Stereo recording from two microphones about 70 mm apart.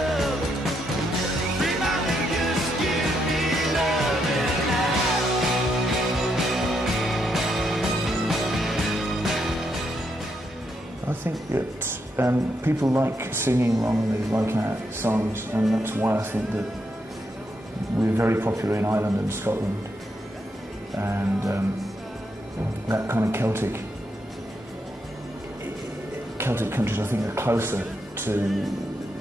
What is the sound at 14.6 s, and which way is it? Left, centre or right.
Music, right.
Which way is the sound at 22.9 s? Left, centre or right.
Right.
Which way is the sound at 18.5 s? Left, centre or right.
Right.